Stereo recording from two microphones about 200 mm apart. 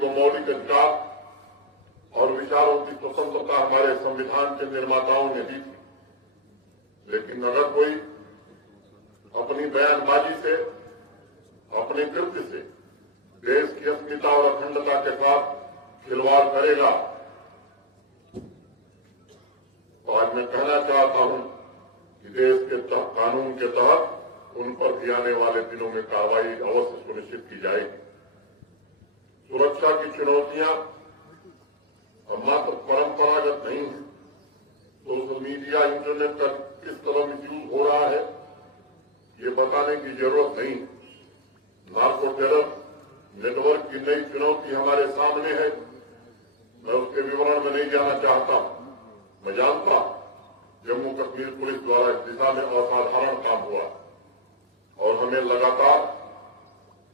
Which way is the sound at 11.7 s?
55° right (ahead or behind).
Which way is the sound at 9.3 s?
60° right (ahead or behind).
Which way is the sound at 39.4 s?
60° right (ahead or behind).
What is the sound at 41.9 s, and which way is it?
A man's voice, 55° right (ahead or behind).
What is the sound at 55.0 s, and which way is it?
A man's voice, 55° right (ahead or behind).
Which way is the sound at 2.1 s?
55° right (ahead or behind).